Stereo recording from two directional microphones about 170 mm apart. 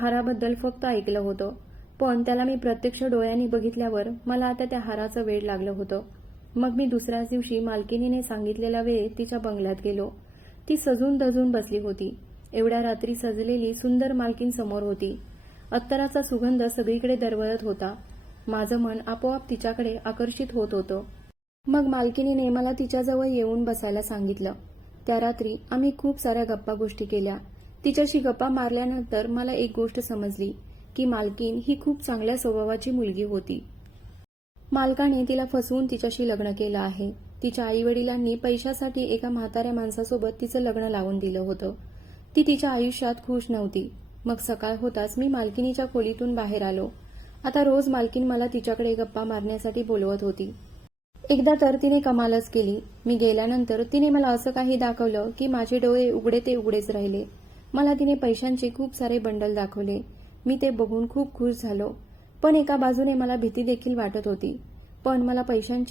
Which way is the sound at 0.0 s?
10° right (ahead or behind).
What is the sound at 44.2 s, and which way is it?
A woman's voice, 15° right (ahead or behind).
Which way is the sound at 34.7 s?
15° right (ahead or behind).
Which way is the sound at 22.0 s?
20° right (ahead or behind).